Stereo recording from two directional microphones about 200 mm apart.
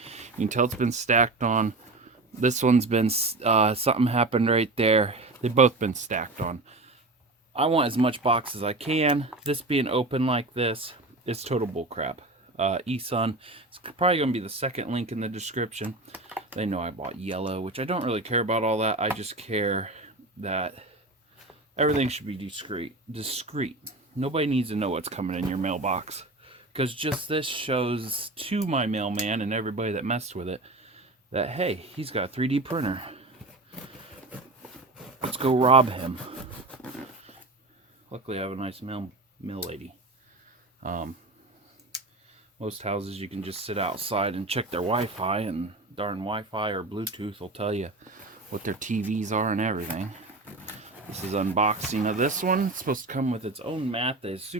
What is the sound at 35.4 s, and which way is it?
Speech, 30° right (ahead or behind).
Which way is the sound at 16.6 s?
35° right (ahead or behind).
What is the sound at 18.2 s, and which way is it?
Speech, 35° right (ahead or behind).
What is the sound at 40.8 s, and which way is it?
Speech, 40° right (ahead or behind).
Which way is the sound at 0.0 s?
35° right (ahead or behind).